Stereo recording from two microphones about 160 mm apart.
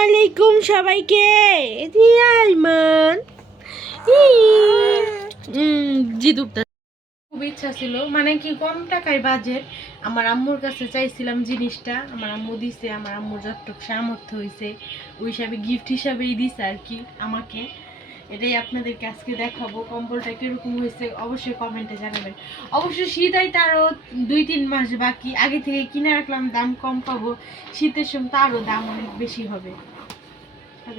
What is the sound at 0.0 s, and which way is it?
Speech, 5° right (ahead or behind).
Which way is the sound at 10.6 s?
55° left (ahead or behind).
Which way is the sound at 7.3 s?
55° left (ahead or behind).